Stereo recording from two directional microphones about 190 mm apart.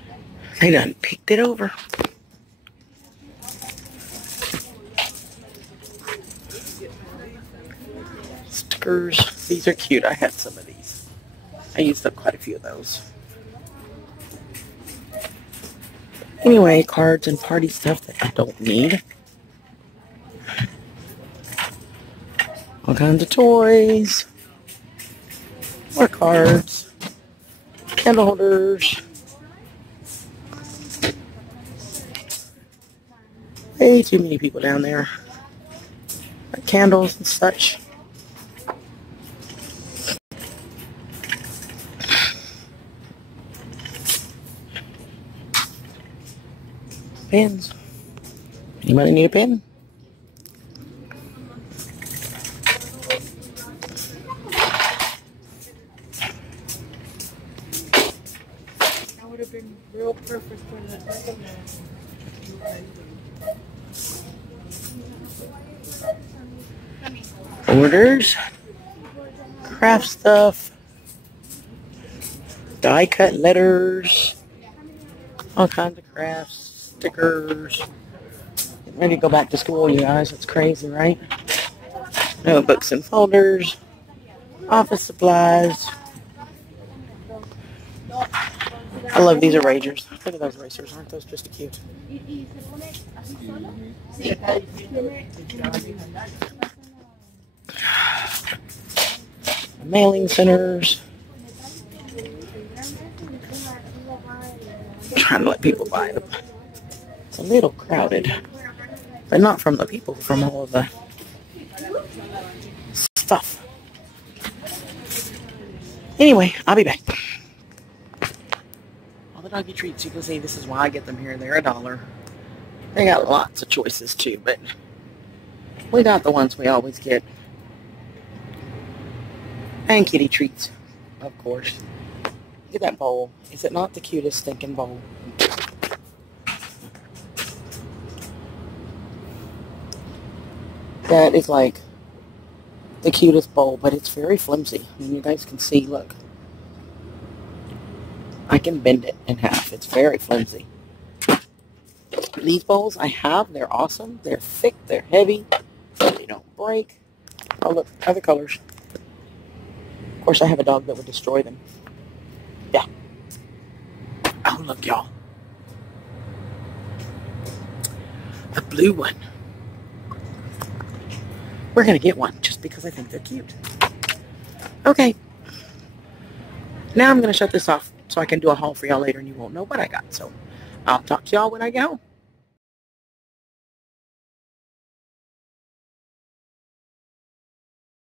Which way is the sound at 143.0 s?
20° left (ahead or behind).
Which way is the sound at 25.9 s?
Centre (ahead or behind).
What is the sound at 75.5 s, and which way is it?
Speech, 10° left (ahead or behind).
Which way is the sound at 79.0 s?
25° left (ahead or behind).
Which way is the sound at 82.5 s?
5° left (ahead or behind).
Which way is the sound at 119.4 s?
5° right (ahead or behind).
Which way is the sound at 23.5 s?
5° left (ahead or behind).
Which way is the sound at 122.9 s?
15° right (ahead or behind).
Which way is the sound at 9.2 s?
Centre (ahead or behind).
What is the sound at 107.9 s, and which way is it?
Speech, 30° left (ahead or behind).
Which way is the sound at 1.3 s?
Centre (ahead or behind).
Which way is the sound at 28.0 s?
5° right (ahead or behind).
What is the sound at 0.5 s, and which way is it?
Speech, 15° right (ahead or behind).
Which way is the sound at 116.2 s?
Centre (ahead or behind).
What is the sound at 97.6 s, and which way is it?
Whispering, 10° left (ahead or behind).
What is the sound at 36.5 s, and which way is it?
Speech, 15° left (ahead or behind).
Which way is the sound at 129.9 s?
15° right (ahead or behind).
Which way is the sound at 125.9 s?
25° right (ahead or behind).